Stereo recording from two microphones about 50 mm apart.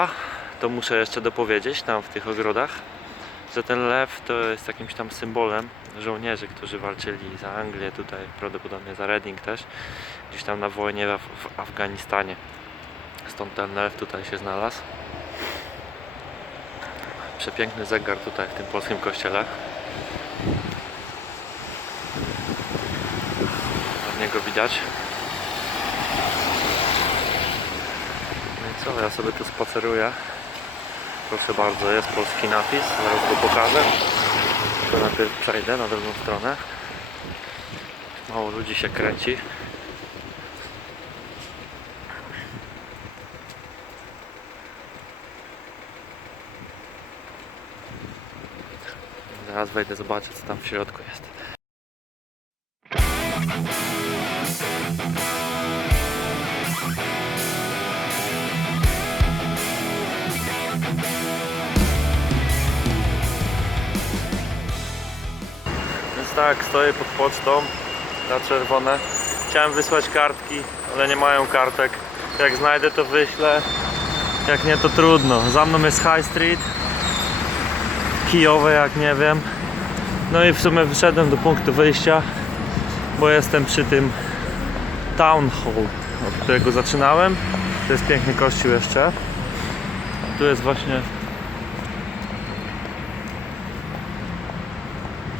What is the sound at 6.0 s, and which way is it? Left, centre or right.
Speech, centre.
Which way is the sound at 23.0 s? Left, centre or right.
Left.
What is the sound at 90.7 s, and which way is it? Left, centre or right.
Speech, centre.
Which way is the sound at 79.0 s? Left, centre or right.
Centre.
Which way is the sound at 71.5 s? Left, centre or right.
Centre.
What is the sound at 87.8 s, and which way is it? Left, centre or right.
Speech, left.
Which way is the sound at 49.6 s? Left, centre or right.
Right.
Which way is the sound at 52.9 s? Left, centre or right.
Centre.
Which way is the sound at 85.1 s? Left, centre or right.
Centre.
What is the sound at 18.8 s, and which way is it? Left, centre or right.
Speech, centre.